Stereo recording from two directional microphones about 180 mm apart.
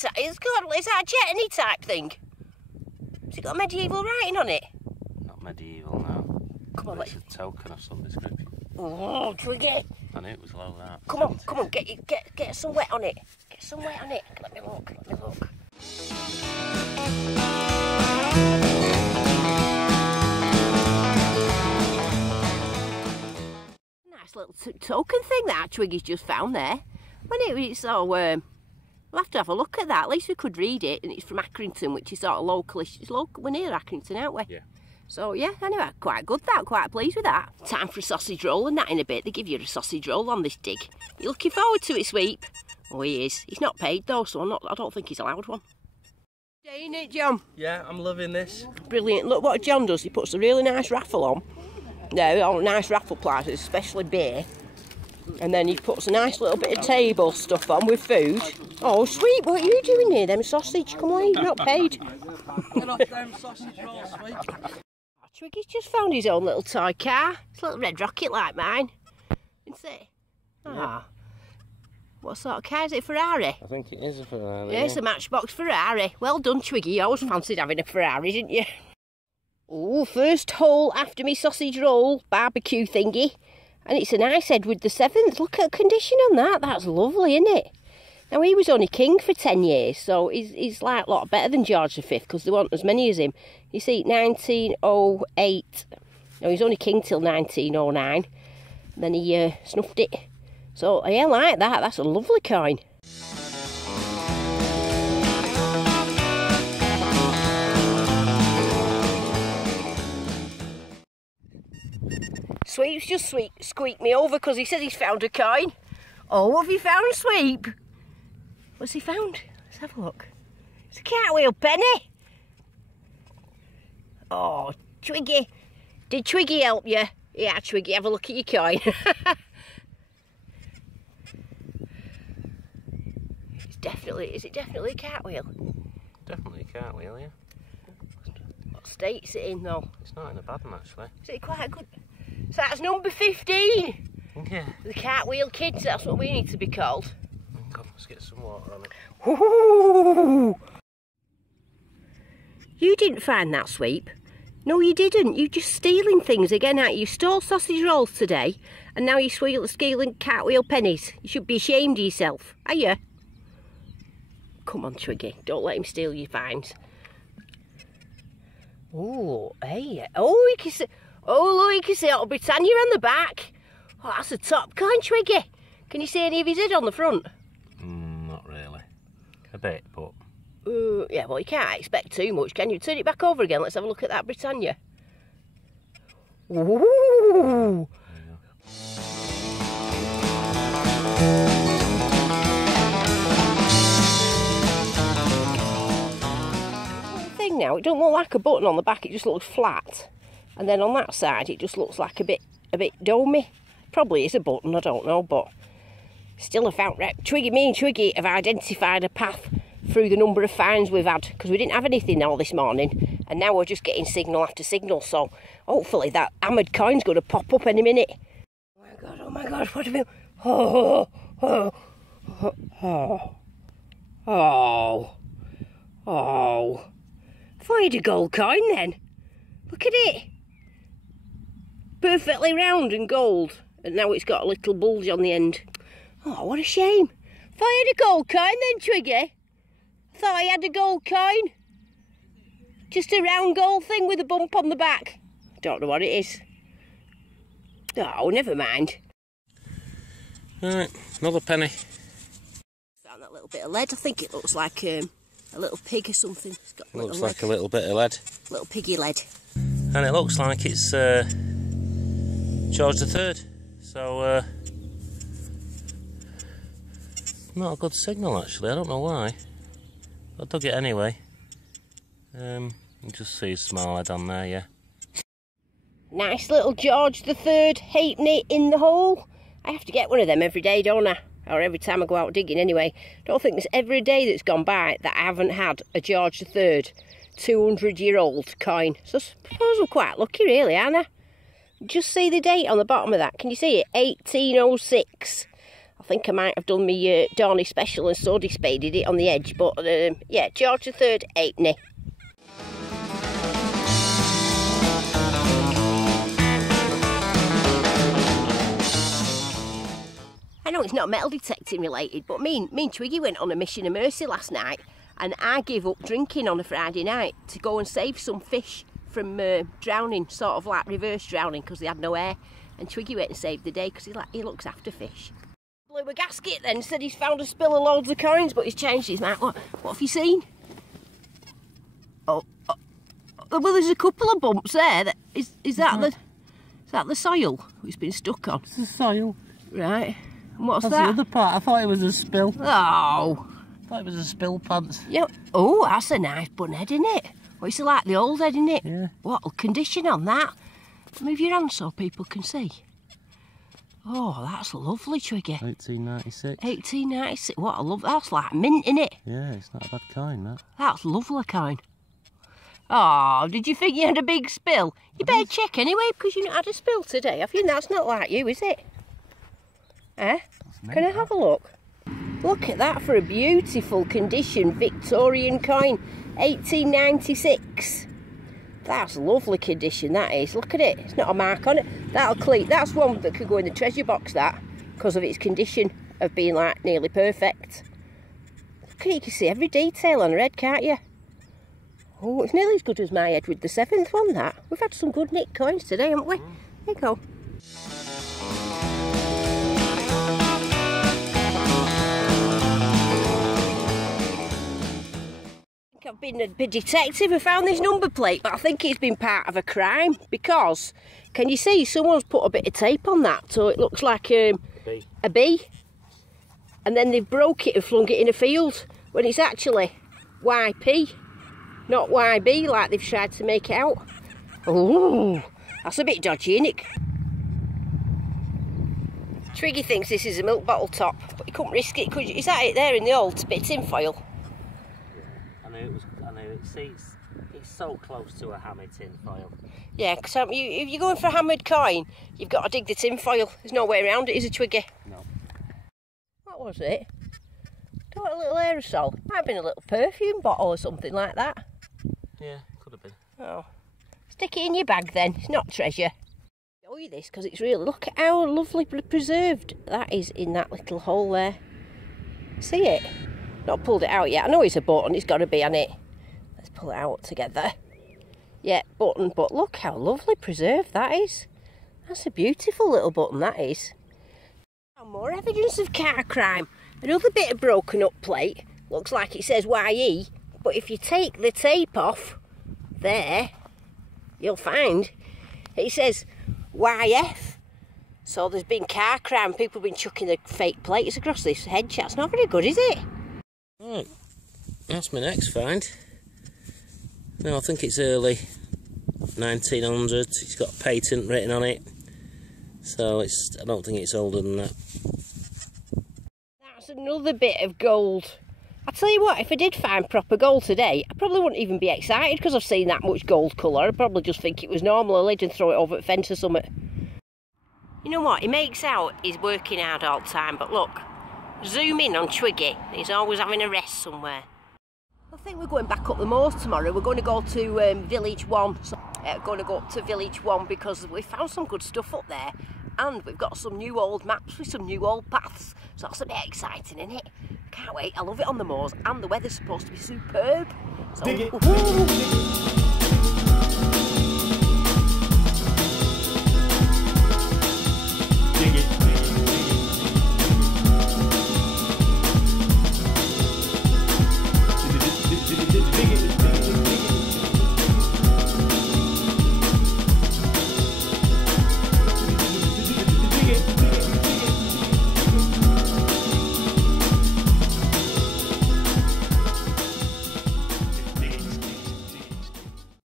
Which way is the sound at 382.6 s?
Centre (ahead or behind).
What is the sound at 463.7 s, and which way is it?
Speech, centre (ahead or behind).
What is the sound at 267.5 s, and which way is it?
Speech, 5° right (ahead or behind).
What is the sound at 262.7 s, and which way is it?
Speech, centre (ahead or behind).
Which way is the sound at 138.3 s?
5° left (ahead or behind).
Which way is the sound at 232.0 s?
5° left (ahead or behind).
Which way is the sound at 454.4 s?
5° left (ahead or behind).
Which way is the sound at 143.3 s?
5° left (ahead or behind).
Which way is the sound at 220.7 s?
5° right (ahead or behind).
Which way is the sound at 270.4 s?
5° right (ahead or behind).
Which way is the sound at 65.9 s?
Centre (ahead or behind).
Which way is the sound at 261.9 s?
35° left (ahead or behind).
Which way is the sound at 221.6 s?
Centre (ahead or behind).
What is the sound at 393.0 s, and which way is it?
Speech, 15° right (ahead or behind).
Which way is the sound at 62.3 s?
15° left (ahead or behind).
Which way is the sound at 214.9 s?
5° left (ahead or behind).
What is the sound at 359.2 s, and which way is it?
Speech, 20° right (ahead or behind).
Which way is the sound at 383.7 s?
15° right (ahead or behind).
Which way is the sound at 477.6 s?
Centre (ahead or behind).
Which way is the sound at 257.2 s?
15° right (ahead or behind).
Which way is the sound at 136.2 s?
Centre (ahead or behind).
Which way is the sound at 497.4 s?
Centre (ahead or behind).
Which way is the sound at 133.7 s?
5° left (ahead or behind).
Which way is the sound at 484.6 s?
5° left (ahead or behind).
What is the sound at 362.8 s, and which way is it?
Speech, centre (ahead or behind).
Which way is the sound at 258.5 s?
15° right (ahead or behind).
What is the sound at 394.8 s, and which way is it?
Speech, 25° right (ahead or behind).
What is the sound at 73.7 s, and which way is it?
Speech, 25° left (ahead or behind).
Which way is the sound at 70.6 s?
5° right (ahead or behind).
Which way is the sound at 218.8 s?
Centre (ahead or behind).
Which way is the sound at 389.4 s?
20° right (ahead or behind).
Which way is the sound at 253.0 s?
10° right (ahead or behind).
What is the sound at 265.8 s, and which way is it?
Music, 40° right (ahead or behind).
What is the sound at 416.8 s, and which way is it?
Speech, 5° left (ahead or behind).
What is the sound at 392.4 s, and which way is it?
Speech, 20° right (ahead or behind).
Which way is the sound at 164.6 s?
5° right (ahead or behind).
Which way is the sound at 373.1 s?
20° right (ahead or behind).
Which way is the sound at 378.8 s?
20° right (ahead or behind).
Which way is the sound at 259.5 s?
Centre (ahead or behind).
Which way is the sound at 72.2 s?
Centre (ahead or behind).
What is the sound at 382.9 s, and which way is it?
Speech, 15° right (ahead or behind).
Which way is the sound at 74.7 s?
Centre (ahead or behind).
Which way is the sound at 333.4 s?
Centre (ahead or behind).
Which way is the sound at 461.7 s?
65° right (ahead or behind).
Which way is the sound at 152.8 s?
5° right (ahead or behind).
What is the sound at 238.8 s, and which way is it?
Speech, 5° right (ahead or behind).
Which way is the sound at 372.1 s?
50° right (ahead or behind).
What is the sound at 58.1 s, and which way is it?
Speech, centre (ahead or behind).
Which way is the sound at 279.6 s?
Centre (ahead or behind).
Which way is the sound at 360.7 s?
5° right (ahead or behind).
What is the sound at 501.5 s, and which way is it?
Speech, centre (ahead or behind).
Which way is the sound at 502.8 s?
Centre (ahead or behind).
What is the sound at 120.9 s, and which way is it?
Speech, 10° left (ahead or behind).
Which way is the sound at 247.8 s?
Centre (ahead or behind).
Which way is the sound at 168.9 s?
Centre (ahead or behind).